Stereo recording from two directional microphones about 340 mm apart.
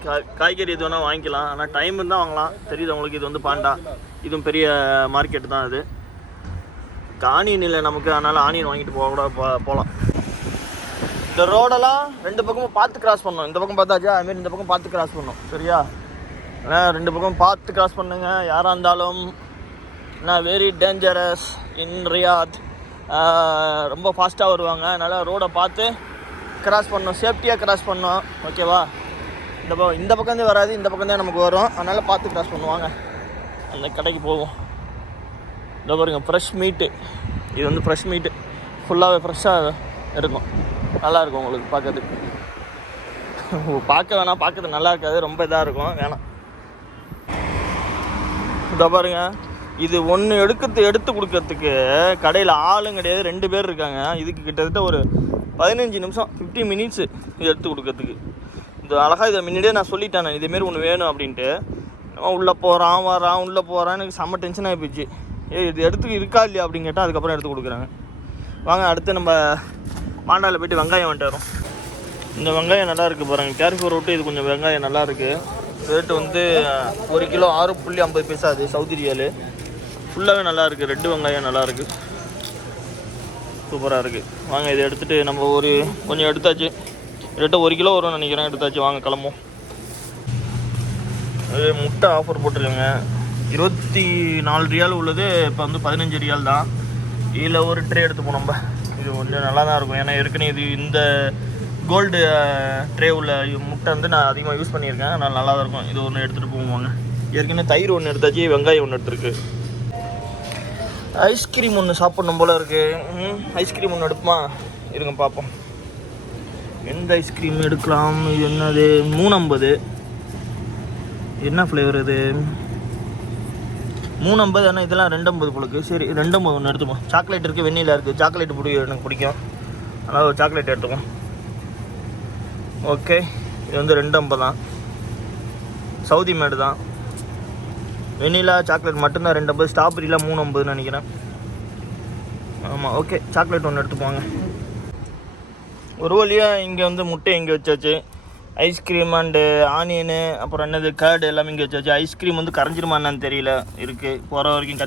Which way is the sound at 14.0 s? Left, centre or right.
Centre.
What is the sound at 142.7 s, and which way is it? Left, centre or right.
A man's voice, centre.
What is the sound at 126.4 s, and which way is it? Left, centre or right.
Speech, right.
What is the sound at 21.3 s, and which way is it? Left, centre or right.
Speech, right.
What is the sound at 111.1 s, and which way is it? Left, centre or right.
Speech, centre.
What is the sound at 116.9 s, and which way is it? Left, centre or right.
Speech, centre.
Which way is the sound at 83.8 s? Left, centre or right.
Centre.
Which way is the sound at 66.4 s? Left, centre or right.
Centre.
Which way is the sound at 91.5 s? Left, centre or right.
Centre.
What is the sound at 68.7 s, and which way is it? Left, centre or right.
Speech, centre.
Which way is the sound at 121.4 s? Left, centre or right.
Centre.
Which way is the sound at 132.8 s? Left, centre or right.
Centre.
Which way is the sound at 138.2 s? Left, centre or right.
Centre.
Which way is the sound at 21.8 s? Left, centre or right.
Centre.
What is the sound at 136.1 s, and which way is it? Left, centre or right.
A man's voice, centre.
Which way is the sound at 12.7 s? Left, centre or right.
Centre.